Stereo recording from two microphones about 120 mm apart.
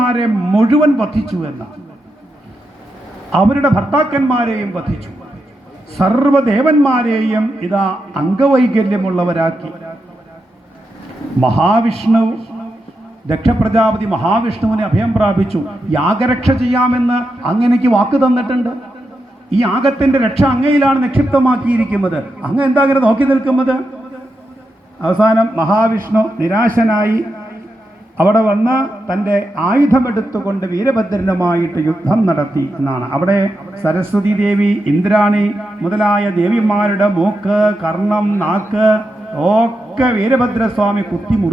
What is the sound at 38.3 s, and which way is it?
Mantra, 15° left (ahead or behind).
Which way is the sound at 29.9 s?
30° left (ahead or behind).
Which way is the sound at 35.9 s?
10° right (ahead or behind).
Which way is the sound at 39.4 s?
5° right (ahead or behind).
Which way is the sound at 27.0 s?
20° right (ahead or behind).